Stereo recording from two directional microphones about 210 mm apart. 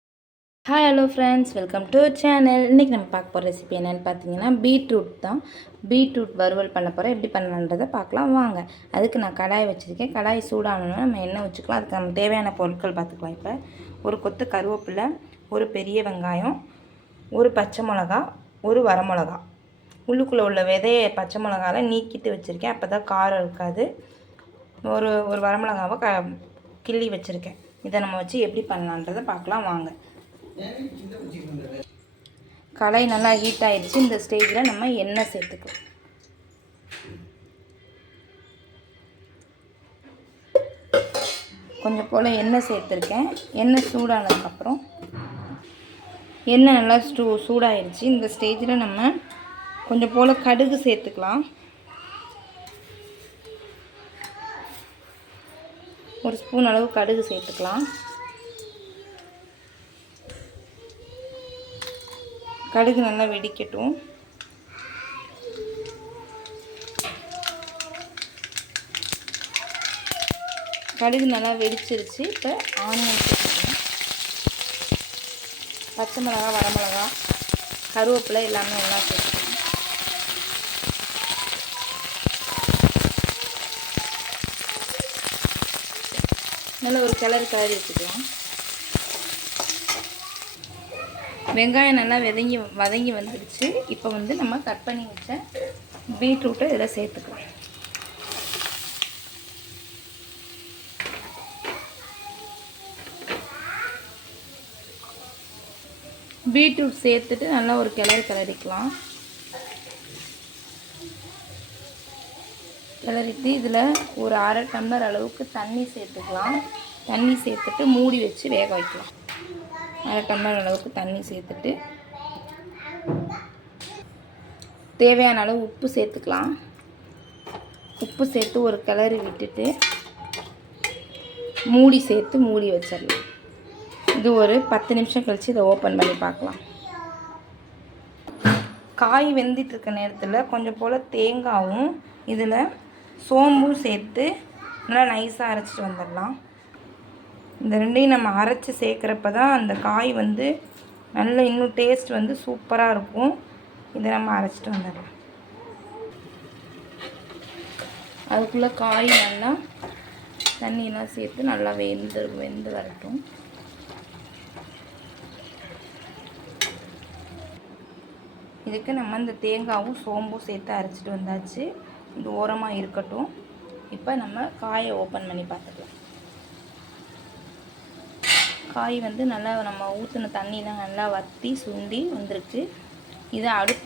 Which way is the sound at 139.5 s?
15° right (ahead or behind).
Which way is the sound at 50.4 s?
25° right (ahead or behind).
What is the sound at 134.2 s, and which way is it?
Speech, 10° right (ahead or behind).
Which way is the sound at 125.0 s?
20° right (ahead or behind).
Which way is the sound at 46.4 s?
15° right (ahead or behind).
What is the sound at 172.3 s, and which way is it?
A woman's voice, 10° right (ahead or behind).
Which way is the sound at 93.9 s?
15° right (ahead or behind).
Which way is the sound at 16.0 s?
10° right (ahead or behind).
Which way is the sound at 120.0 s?
25° right (ahead or behind).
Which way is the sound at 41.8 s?
20° right (ahead or behind).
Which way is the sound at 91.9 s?
25° right (ahead or behind).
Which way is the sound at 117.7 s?
20° right (ahead or behind).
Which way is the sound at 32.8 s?
15° right (ahead or behind).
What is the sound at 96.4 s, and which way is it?
A woman's voice, 5° right (ahead or behind).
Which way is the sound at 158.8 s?
25° right (ahead or behind).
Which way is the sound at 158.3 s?
25° right (ahead or behind).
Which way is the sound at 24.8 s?
Centre (ahead or behind).